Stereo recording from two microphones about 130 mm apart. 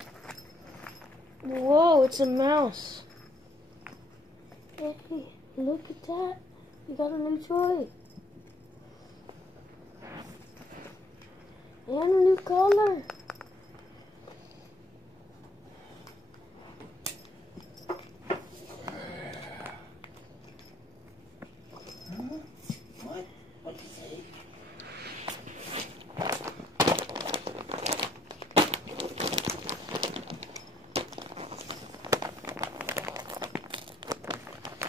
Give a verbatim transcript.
Whoa, it's a mouse. Hey, look at that. You got a new toy. And a new collar. Huh? What? What'd you say?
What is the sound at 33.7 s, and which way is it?
Tearing, 40° right (ahead or behind).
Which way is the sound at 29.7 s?
40° right (ahead or behind).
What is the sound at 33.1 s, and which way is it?
Crumpling, 30° right (ahead or behind).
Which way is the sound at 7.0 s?
30° left (ahead or behind).